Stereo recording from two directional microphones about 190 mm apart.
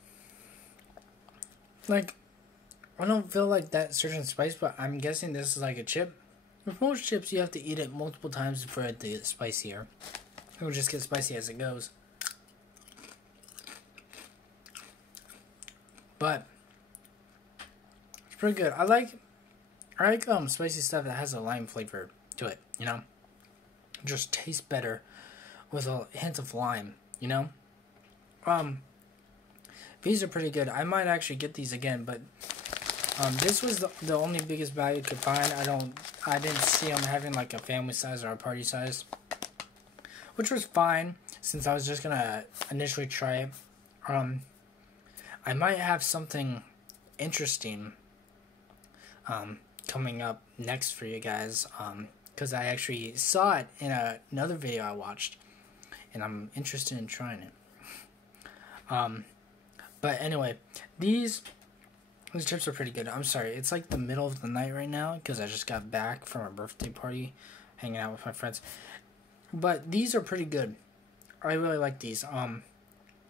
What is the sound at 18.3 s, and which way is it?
Speech, 10° right (ahead or behind).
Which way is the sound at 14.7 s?
10° right (ahead or behind).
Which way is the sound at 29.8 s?
10° right (ahead or behind).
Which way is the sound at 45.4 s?
10° right (ahead or behind).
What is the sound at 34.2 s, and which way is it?
Speech, 10° right (ahead or behind).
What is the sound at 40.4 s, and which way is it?
Speech, 10° right (ahead or behind).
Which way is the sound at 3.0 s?
10° right (ahead or behind).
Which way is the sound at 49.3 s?
10° right (ahead or behind).